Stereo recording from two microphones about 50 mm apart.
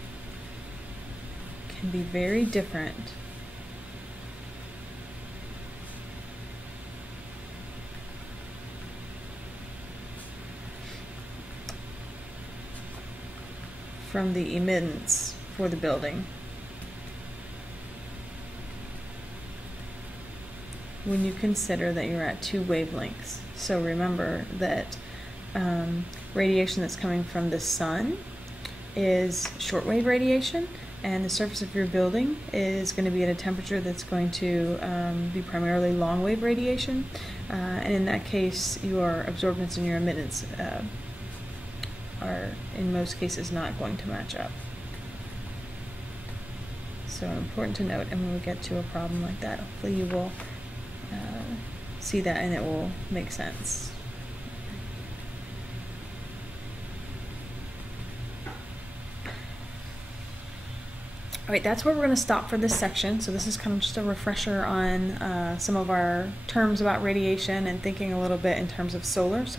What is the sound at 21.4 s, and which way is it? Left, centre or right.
Speech, centre.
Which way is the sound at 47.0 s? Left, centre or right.
Centre.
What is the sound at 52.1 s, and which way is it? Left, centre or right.
Speech, centre.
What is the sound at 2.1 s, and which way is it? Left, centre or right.
Speech, centre.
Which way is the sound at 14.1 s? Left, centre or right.
Centre.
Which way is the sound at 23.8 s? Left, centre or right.
Centre.